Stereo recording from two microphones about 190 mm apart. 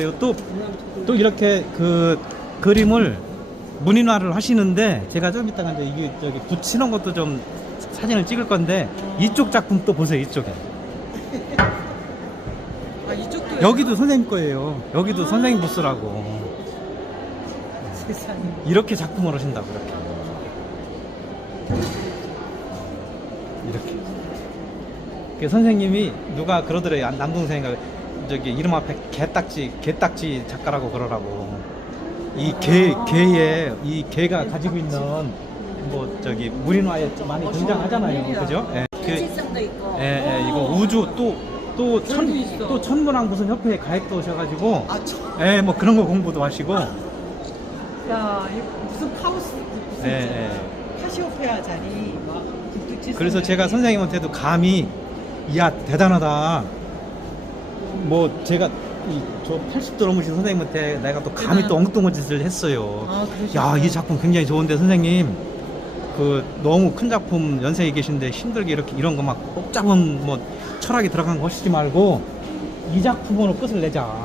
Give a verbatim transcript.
또, 또 이렇게 그 그림을 문인화를 하시는데 제가 좀 이따가 이제 이게 저기 붙이는 것도 좀 사진을 찍을 건데 이쪽 작품 또 보세요. 이쪽에 아, 이쪽도 여기도 선생님 거예요. 여기도 아 선생님 부스라고. 세상에. 이렇게 작품을 하신다고. 이렇게 이렇게 선생님이 누가 그러더래요. 남동생이 저기 이름 앞에 개딱지 개딱지 작가라고 그러라고. 이 개 개에 이 개가 가지고 있는 뭐 저기 문인화에 좀 많이 등장하잖아요, 그죠? 예. 그, 예, 예, 이거 우주 또 또 천 또 천문학 무슨 협회에 가입도 오셔가지고, 예, 뭐 그런 거 공부도 하시고. 야, 무슨 카오스 무슨 예, 예. 카시오페아 자리 막. 그래서 제가 선생님한테도 감히 야 대단하다. 뭐 제가 이, 저 팔십 도 넘으신 선생님한테 내가 또 감히 또 엉뚱한 짓을 했어요. 아, 야, 이 작품 굉장히 좋은데 선생님 그 너무 큰 작품 연세에 계신데 힘들게 이렇게 이런 거 막 복잡한 뭐 철학이 들어간 거 하시지 말고 이 작품으로 끝을 내자.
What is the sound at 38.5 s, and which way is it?
A man's voice, centre (ahead or behind).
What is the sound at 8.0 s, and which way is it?
Speech, 5° left (ahead or behind).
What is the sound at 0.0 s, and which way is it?
Speech, 5° right (ahead or behind).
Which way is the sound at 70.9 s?
5° right (ahead or behind).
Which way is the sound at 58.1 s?
30° right (ahead or behind).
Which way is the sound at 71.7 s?
20° left (ahead or behind).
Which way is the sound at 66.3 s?
5° left (ahead or behind).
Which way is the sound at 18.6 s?
5° right (ahead or behind).